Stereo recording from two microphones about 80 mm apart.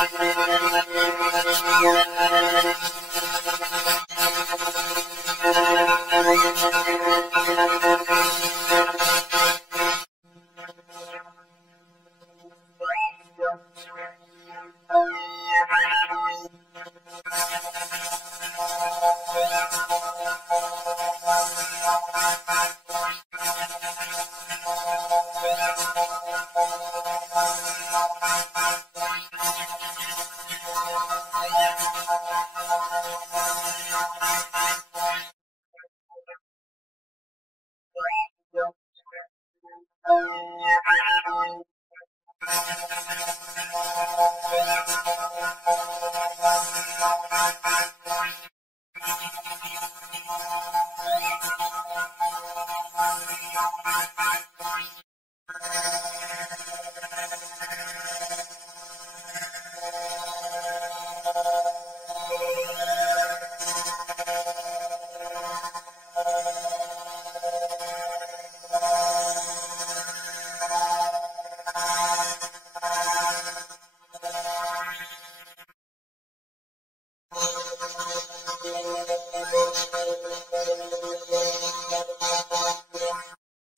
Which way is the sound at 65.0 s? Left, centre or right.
Left.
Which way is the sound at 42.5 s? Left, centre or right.
Right.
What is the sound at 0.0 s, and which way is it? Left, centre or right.
Music, centre.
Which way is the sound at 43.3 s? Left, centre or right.
Right.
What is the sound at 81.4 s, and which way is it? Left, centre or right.
Music, centre.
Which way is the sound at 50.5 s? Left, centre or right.
Centre.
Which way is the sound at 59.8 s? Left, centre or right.
Left.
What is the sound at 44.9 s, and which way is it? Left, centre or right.
Music, right.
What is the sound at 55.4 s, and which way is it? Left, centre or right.
Music, centre.